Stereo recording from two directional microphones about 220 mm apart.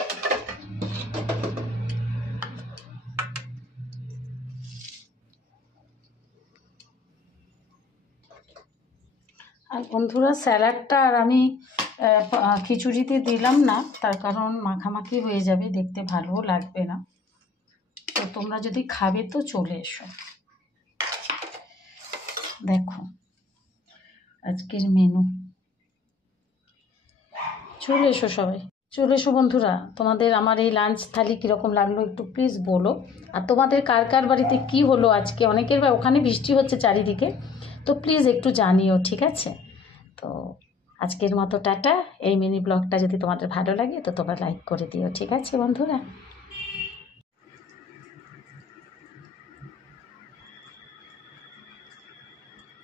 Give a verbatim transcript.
আর বন্ধুরা স্যালাডটা আর আমি খিচুড়িতে দিলাম না, তার কারণ মাখামাখি হয়ে যাবে, দেখতে ভালোও লাগবে না। তো তোমরা যদি খাবে তো চলে এসো। দেখো আজকের মেনু, চলে এসো সবাই, চলে এসো বন্ধুরা। তোমাদের আমার এই লাঞ্চ থালি কীরকম লাগলো একটু প্লিজ বলো। আর তোমাদের কার কার বাড়িতে কী হলো আজকে, অনেকের বা ওখানে বৃষ্টি হচ্ছে চারিদিকে, তো প্লিজ একটু জানিও, ঠিক আছে? তো আজকের মতো টাটা। এই মিনি ব্লগটা যদি তোমাদের ভালো লাগে তো তোমরা লাইক করে দিও, ঠিক আছে বন্ধুরা?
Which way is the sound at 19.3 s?
15° left (ahead or behind).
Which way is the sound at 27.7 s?
25° left (ahead or behind).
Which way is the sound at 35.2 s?
20° left (ahead or behind).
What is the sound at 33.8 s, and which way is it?
Speech, 25° left (ahead or behind).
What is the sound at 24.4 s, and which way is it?
Speech, 25° left (ahead or behind).